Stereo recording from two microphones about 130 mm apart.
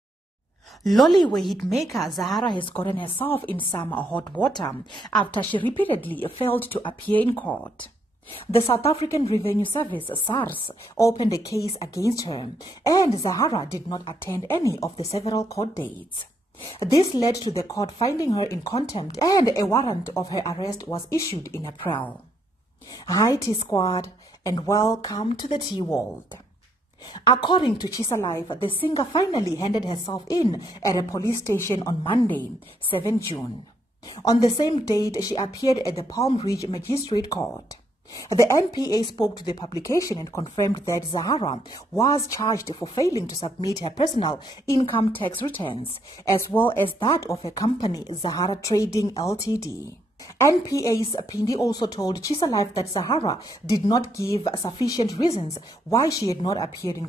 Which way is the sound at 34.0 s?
30° left (ahead or behind).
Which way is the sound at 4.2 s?
30° left (ahead or behind).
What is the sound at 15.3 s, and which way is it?
A woman's voice, 25° left (ahead or behind).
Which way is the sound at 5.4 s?
15° left (ahead or behind).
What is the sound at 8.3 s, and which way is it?
A woman's voice, 45° left (ahead or behind).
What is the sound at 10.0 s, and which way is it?
Speech, 40° left (ahead or behind).